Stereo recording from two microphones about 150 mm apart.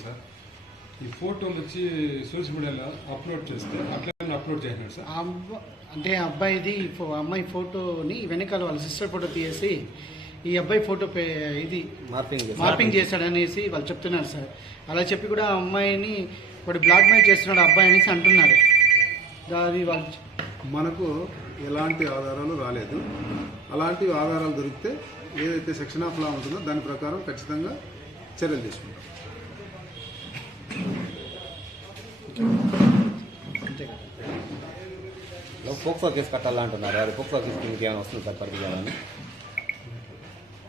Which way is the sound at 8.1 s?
35° left (ahead or behind).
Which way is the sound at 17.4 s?
35° left (ahead or behind).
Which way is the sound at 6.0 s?
35° left (ahead or behind).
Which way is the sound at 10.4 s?
30° left (ahead or behind).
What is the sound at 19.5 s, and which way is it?
Speech, 35° left (ahead or behind).